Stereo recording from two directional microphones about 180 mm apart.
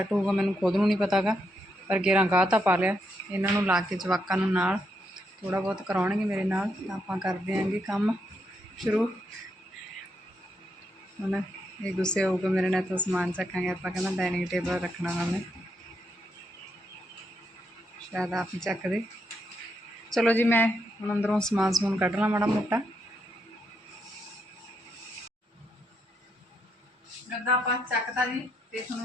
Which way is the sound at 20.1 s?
5° left (ahead or behind).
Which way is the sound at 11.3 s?
Centre (ahead or behind).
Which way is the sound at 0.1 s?
Centre (ahead or behind).